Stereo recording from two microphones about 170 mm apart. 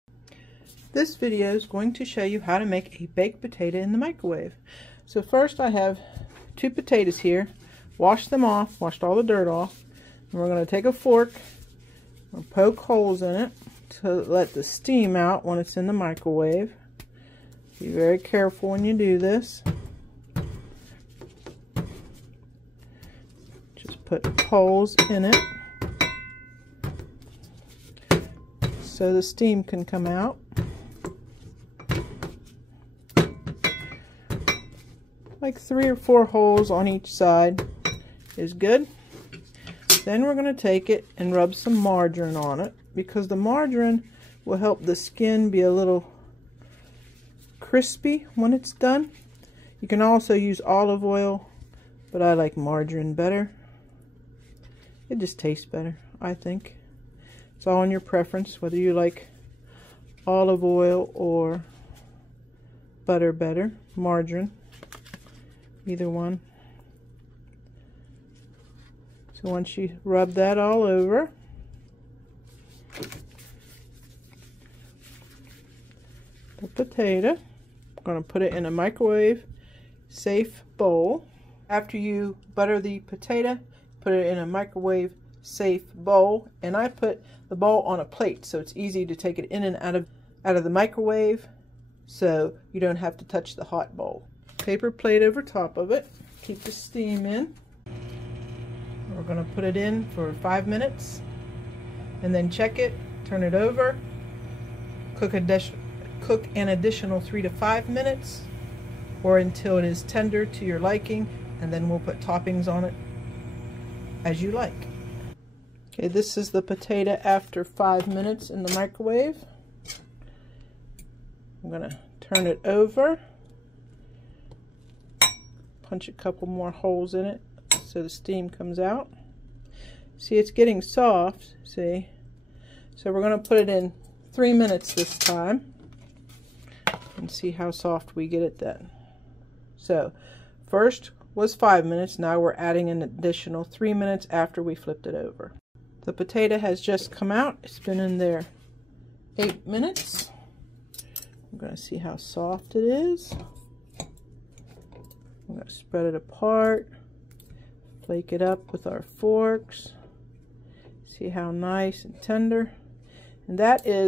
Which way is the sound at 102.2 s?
Centre (ahead or behind).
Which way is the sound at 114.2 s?
Centre (ahead or behind).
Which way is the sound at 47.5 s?
15° left (ahead or behind).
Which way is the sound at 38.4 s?
10° left (ahead or behind).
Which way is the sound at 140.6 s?
5° right (ahead or behind).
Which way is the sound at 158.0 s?
10° left (ahead or behind).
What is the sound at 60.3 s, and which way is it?
Speech, 10° left (ahead or behind).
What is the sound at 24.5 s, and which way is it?
Speech, 20° left (ahead or behind).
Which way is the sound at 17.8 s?
10° left (ahead or behind).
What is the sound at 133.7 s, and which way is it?
Speech, 20° left (ahead or behind).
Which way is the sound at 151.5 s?
20° left (ahead or behind).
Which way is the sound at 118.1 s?
30° left (ahead or behind).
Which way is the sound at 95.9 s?
30° left (ahead or behind).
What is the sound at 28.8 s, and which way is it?
Speech, 20° left (ahead or behind).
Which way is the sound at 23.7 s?
10° left (ahead or behind).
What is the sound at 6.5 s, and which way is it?
Speech, 10° left (ahead or behind).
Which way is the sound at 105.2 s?
Centre (ahead or behind).